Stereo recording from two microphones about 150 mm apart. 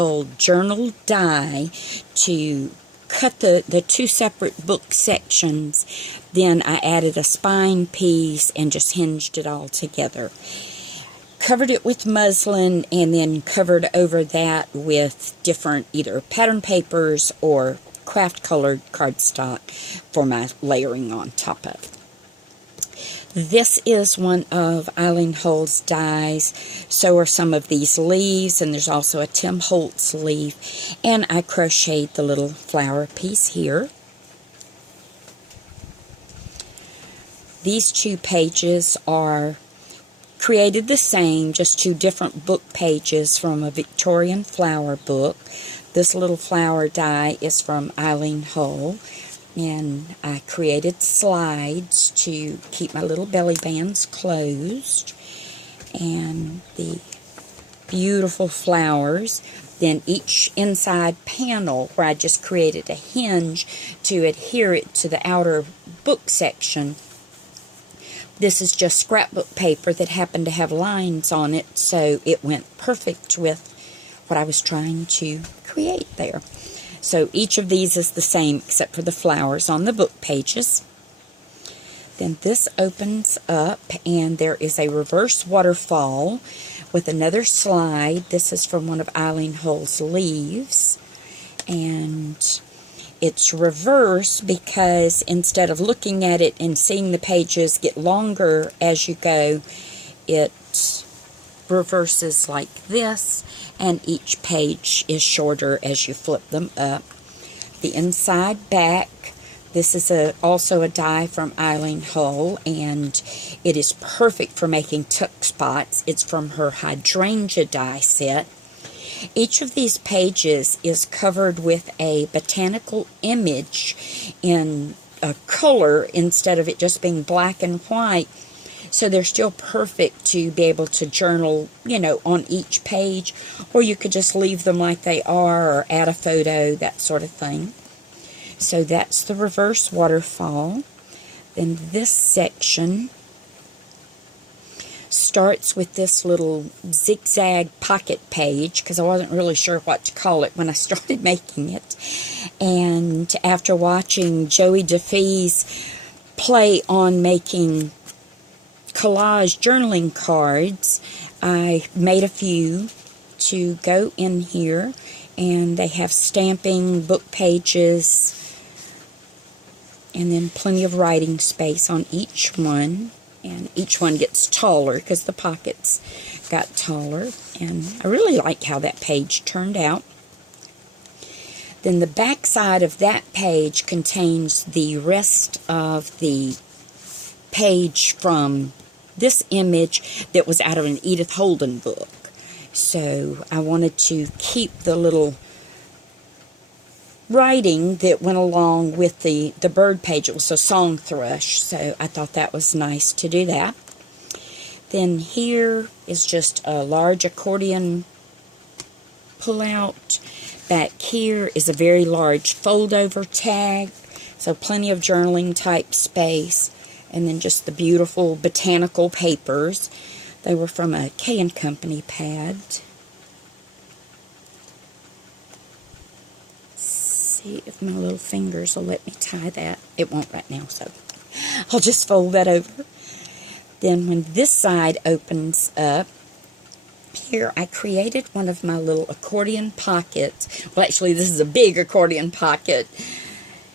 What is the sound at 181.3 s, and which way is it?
Speech, 45° right (ahead or behind).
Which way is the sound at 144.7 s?
55° right (ahead or behind).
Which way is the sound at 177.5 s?
45° right (ahead or behind).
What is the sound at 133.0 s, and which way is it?
Speech, 55° right (ahead or behind).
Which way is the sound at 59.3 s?
50° right (ahead or behind).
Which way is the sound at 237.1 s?
55° right (ahead or behind).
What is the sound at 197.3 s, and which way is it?
Speech, 50° right (ahead or behind).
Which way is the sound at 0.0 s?
35° right (ahead or behind).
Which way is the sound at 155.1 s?
50° right (ahead or behind).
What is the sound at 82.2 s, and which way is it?
Speech, 45° right (ahead or behind).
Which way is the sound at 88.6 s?
55° right (ahead or behind).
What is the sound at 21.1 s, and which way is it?
Speech, 50° right (ahead or behind).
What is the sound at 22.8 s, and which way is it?
Speech, 45° right (ahead or behind).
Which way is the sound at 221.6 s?
55° right (ahead or behind).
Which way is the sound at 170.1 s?
50° right (ahead or behind).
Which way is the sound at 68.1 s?
55° right (ahead or behind).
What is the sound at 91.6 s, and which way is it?
Speech, 50° right (ahead or behind).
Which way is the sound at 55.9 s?
35° right (ahead or behind).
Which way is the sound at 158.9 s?
55° right (ahead or behind).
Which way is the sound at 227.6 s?
55° right (ahead or behind).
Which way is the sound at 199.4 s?
50° right (ahead or behind).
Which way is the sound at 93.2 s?
45° right (ahead or behind).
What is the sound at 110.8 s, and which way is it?
Speech, 45° right (ahead or behind).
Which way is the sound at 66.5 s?
55° right (ahead or behind).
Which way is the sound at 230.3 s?
50° right (ahead or behind).